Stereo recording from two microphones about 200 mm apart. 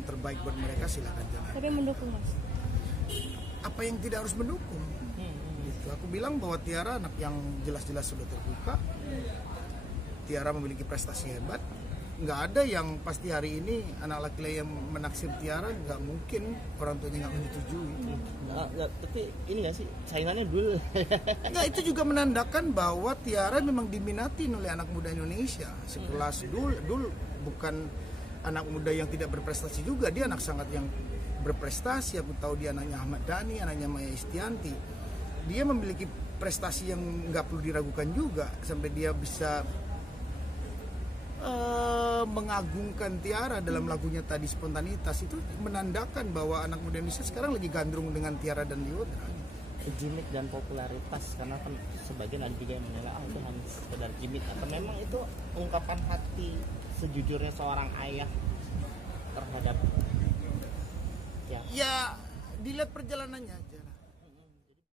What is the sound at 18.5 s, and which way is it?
Speech, 30° right (ahead or behind).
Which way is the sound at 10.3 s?
Centre (ahead or behind).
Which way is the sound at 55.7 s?
30° right (ahead or behind).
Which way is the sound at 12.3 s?
Centre (ahead or behind).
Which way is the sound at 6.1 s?
Centre (ahead or behind).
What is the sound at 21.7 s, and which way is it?
Speech, centre (ahead or behind).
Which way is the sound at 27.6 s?
5° left (ahead or behind).